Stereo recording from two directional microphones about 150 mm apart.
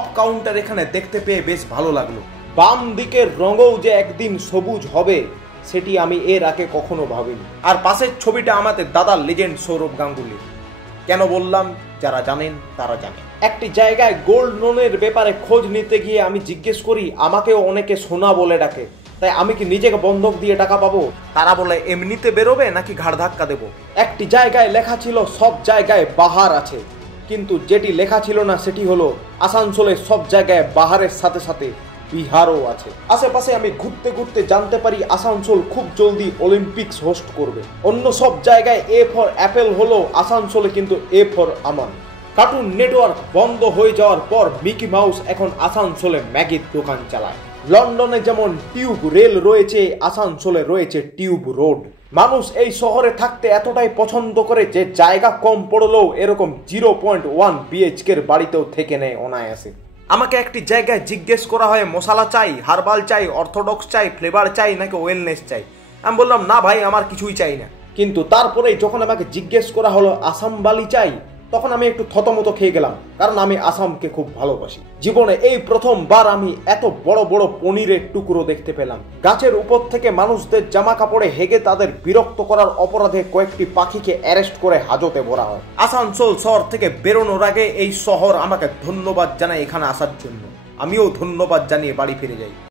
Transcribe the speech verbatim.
Counter এখানে দেখতে পেয়ে বেশ ভালো লাগলো। বাম দিকের রঙও যে একদিন সবুজ হবে সেটি আমি এর আগে কখনো ভাবিনি। আর পাশের ছবিটা আমাদের দাদার লেজেন্ড সৌরভ গাঙ্গুলি। কেন বললাম, যারা জানেন তারা জানেন। একটি জায়গায় গোল্ড লোনের ব্যাপারে খোঁজ নিতে গিয়ে আমি জিজ্ঞেস করি, আমাকেও অনেকে সোনা বলে ডাকে, তাই আমি কি নিজেকে বন্ধক দিয়ে টাকা পাবো? তারা বলে এমনিতে বেরোবে নাকি ঘাড় ধাক্কা দেবো। একটি জায়গায় লেখা ছিল সব জায়গায় বাহার আছে, কিন্তু যেটি লেখা ছিল না সেটি হলো আসানসোলের সব জায়গায় বাহারের সাথে সাথে বিহারও আছে। আশেপাশে আমি ঘুরতে ঘুরতে জানতে পারি আসানসোল খুব জলদি অলিম্পিক্স হোস্ট করবে। অন্য সব জায়গায় এ ফর অ্যাপেল হলো, আসানসোলে কিন্তু A for Aman. Cartoon network বন্ধ হয়ে যাওয়ার পর মিকি মাউস এখন আসানসোলে ম্যাগির দোকান চালায়। লন্ডনে যেমন টিউব রেল রয়েছে, আসানসোলে রয়েছে টিউব রোড। মানুষ এই শহরে থাকতে এতটাই পছন্দ করে যে জায়গা কম পড়লেও এরকম জিরো পয়েন্ট ওয়ান বিএইচকে এর বাড়িতেও থেকে নেয় অনায়াসে। আমাকে একটি জায়গায় জিজ্ঞেস করা হয় মশলা চাই, হার্বাল চাই, অর্থোডক্স চাই, ফ্লেভার চাই নাকি ওয়েলনেস চাই। আমি বললাম না ভাই, আমার কিছুই চাই না। কিন্তু তারপরে যখন আমাকে জিজ্ঞেস করা হলো আসাম বালি চাই, তখন আমি একটু থতমত খেয়ে গেলাম, কারণ আমি আসামকে খুব ভালোবাসি। জীবনে এই প্রথমবার আমি এত বড় বড় পনিরের টুকরো দেখতে পেলাম। গাছের উপর থেকে মানুষদের জামা কাপড়ে হেগে তাদের বিরক্ত করার অপরাধে কয়েকটি পাখিকে অ্যারেস্ট করে হাজতে ভরা হয়। আসানসোল শহর থেকে বেরোনোর আগে এই শহর আমাকে ধন্যবাদ জানায় এখানে আসার জন্য। আমিও ধন্যবাদ জানিয়ে বাড়ি ফিরে যাই।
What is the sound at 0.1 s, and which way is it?
A man's voice, 25° right (ahead or behind).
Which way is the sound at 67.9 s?
30° right (ahead or behind).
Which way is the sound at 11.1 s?
15° right (ahead or behind).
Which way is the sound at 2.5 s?
35° right (ahead or behind).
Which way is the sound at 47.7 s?
30° right (ahead or behind).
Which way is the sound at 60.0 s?
20° right (ahead or behind).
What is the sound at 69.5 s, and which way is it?
A man's voice, 30° right (ahead or behind).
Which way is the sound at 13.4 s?
35° right (ahead or behind).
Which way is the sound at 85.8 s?
15° right (ahead or behind).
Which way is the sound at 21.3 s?
20° right (ahead or behind).